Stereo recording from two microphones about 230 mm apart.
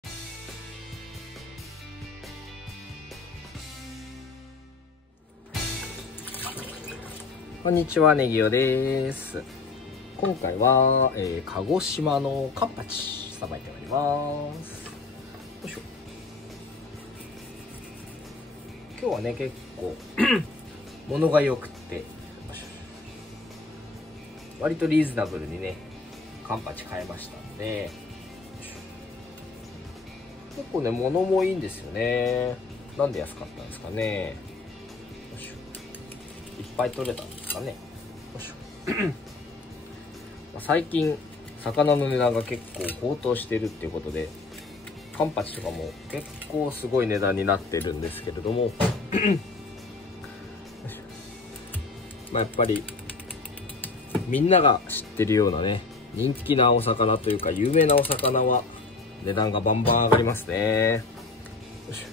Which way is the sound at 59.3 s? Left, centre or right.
Centre.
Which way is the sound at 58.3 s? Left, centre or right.
Left.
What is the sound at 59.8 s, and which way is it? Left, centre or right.
Speech, left.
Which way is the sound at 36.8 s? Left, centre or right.
Centre.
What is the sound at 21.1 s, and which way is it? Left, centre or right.
Speech, centre.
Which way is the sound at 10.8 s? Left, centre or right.
Left.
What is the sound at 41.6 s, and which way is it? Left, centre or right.
Speech, centre.